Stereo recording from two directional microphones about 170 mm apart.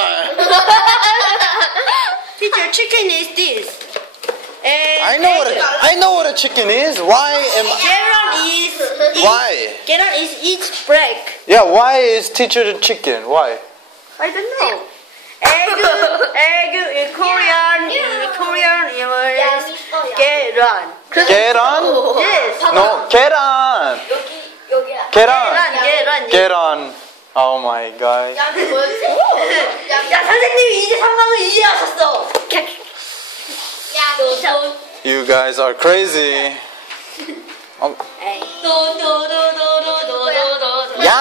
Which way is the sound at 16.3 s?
10° left (ahead or behind).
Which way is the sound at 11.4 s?
10° left (ahead or behind).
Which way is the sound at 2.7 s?
65° right (ahead or behind).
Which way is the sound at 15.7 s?
15° right (ahead or behind).